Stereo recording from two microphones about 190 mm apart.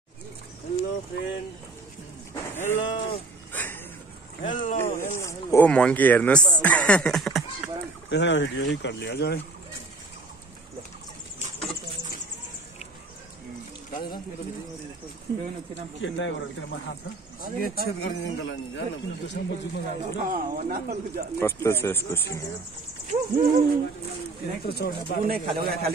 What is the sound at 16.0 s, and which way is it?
Speech, 80° left.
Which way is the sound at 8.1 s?
70° left (ahead or behind).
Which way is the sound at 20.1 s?
45° right (ahead or behind).